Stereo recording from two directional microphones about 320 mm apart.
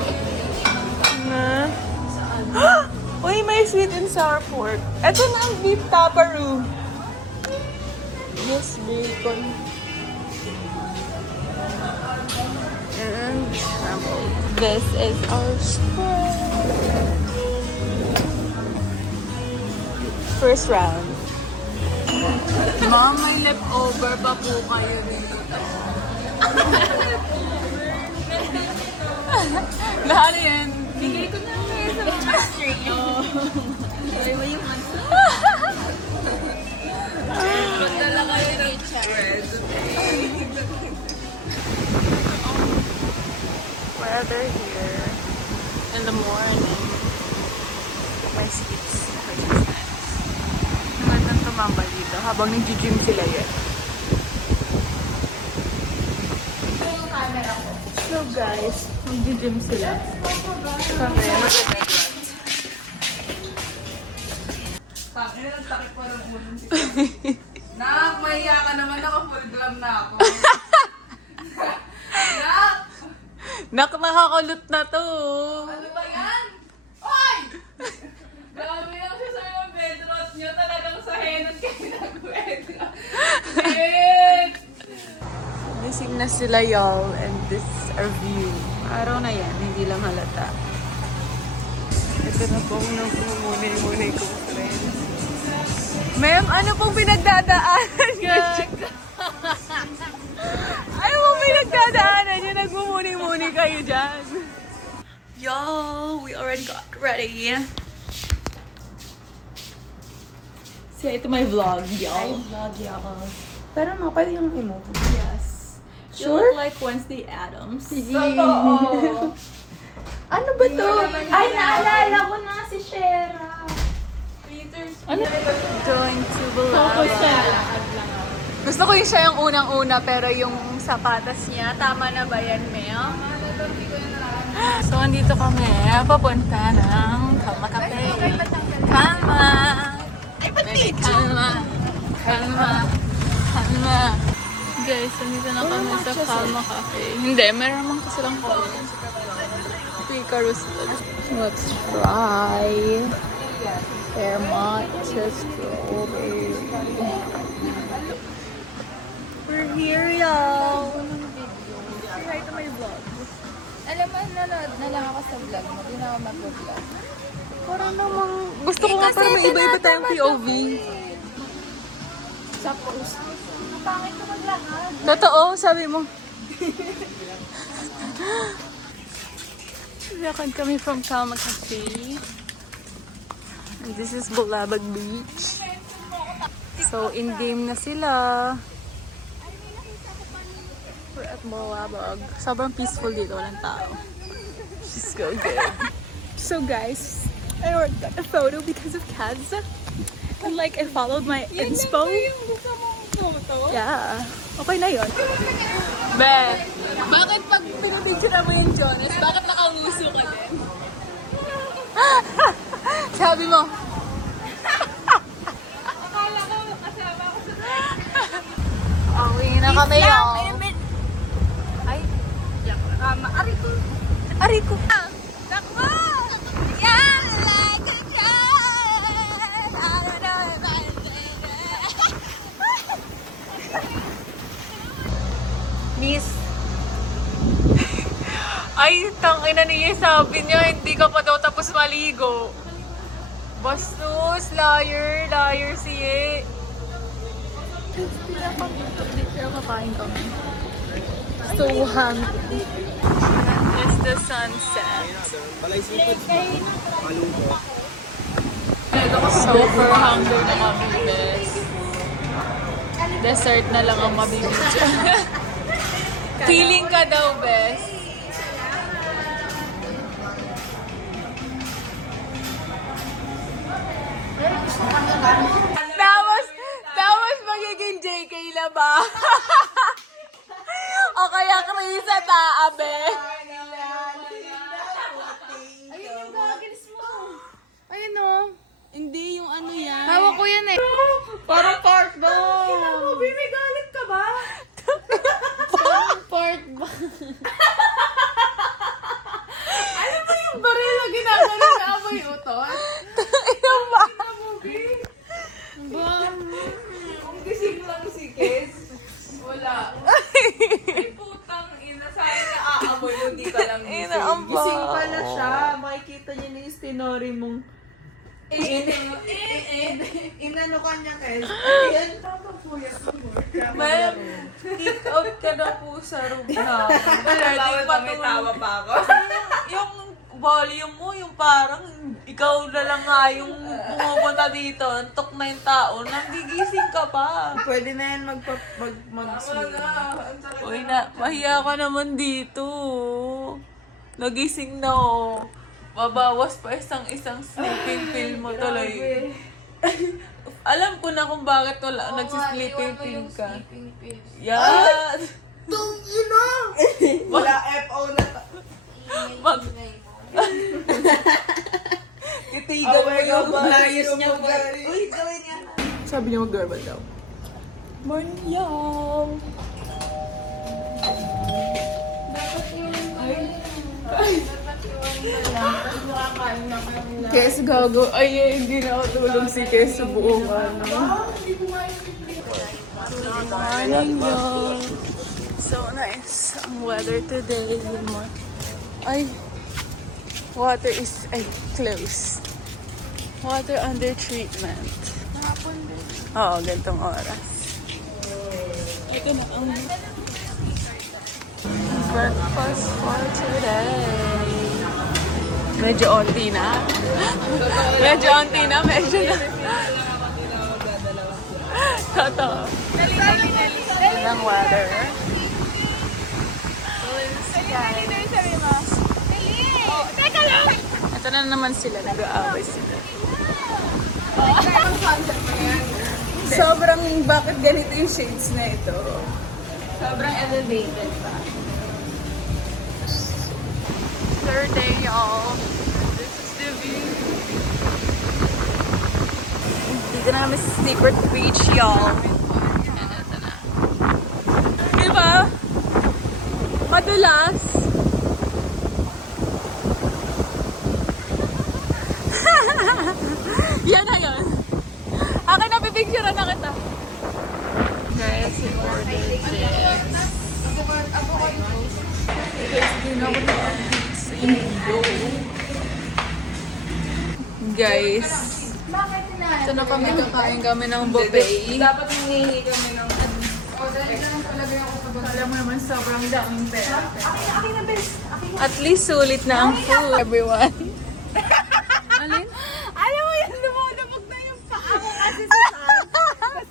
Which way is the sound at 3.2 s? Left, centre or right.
Centre.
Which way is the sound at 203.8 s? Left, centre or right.
Centre.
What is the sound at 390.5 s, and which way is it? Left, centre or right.
Speech, centre.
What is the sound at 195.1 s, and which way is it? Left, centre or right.
Speech, centre.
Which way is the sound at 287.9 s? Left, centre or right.
Right.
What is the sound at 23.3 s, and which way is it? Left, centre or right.
Music, centre.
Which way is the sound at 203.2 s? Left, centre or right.
Left.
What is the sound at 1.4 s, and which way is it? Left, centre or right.
Dishes, centre.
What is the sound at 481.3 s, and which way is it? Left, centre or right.
Snicker, left.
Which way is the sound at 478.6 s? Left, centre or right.
Centre.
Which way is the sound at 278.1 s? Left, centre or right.
Centre.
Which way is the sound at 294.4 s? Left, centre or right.
Centre.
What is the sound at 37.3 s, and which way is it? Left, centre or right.
Speech, centre.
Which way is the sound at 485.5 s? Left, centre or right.
Centre.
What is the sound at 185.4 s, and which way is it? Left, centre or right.
Music, centre.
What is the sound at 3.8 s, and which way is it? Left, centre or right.
A woman's voice, centre.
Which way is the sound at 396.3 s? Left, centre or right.
Centre.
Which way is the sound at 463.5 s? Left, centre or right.
Centre.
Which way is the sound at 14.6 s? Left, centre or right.
Centre.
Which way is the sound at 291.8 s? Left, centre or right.
Right.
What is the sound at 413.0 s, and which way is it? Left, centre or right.
Vehicle, right.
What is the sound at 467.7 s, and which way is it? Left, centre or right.
A woman's voice, centre.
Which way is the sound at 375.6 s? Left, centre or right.
Centre.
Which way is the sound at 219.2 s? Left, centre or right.
Centre.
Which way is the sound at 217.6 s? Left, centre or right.
Centre.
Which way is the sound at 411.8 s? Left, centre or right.
Centre.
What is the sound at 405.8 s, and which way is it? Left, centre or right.
Speech, centre.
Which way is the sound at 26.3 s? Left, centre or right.
Centre.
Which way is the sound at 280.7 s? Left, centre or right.
Centre.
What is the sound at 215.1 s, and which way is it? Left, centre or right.
Fowl, centre.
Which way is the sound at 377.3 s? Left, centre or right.
Centre.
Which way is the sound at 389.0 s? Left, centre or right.
Centre.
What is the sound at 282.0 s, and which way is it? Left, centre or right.
Music, centre.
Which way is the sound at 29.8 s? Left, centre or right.
Centre.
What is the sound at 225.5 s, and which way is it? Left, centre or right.
Vehicle, centre.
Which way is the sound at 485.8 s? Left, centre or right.
Centre.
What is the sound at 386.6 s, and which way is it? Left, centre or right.
Speech, centre.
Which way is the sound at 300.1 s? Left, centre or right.
Centre.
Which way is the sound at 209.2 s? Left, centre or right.
Centre.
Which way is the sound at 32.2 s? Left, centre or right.
Centre.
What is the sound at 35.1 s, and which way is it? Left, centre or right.
Speech, centre.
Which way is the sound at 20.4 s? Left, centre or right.
Centre.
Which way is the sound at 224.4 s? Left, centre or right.
Centre.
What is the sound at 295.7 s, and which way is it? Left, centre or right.
Snicker, centre.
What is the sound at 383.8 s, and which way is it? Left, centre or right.
Speech, centre.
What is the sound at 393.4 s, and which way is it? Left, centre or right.
Speech, centre.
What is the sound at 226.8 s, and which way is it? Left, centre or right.
Music, centre.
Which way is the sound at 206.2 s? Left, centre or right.
Centre.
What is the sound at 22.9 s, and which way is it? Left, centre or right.
Speech, centre.